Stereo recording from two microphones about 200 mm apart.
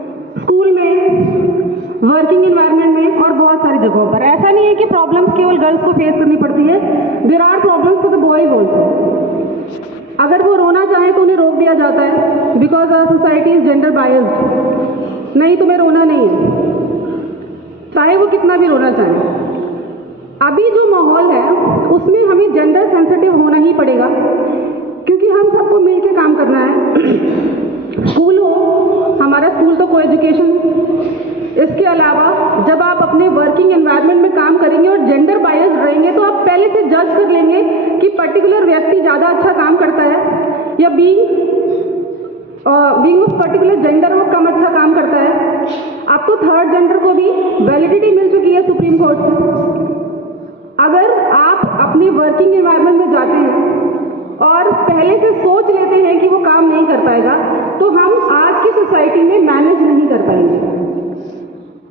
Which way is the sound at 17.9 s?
55° right (ahead or behind).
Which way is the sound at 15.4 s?
55° right (ahead or behind).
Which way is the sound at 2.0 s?
60° right (ahead or behind).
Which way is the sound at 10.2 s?
60° right (ahead or behind).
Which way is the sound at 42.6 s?
60° right (ahead or behind).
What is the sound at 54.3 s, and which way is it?
A man's voice, 50° right (ahead or behind).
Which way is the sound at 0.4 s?
60° right (ahead or behind).